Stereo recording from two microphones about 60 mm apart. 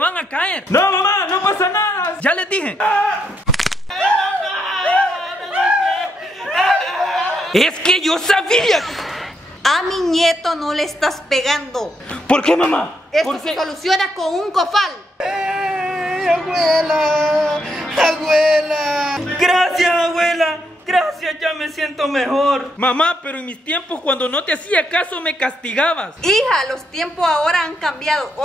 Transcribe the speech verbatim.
van a caer. No, mamá, no pasa nada. Ya les dije. Es que yo sabía. A mi nieto no le estás pegando. ¿Por qué, mamá? Esto se soluciona con un cofal. ¡Eh, abuela! ¡Abuela! Gracias, abuela. Gracias, ya me siento mejor. Mamá, pero en mis tiempos cuando no te hacía caso me castigabas. Hija, los tiempos ahora han cambiado.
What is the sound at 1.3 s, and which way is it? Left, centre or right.
Music, left.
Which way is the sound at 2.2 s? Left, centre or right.
Left.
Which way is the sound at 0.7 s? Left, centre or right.
Left.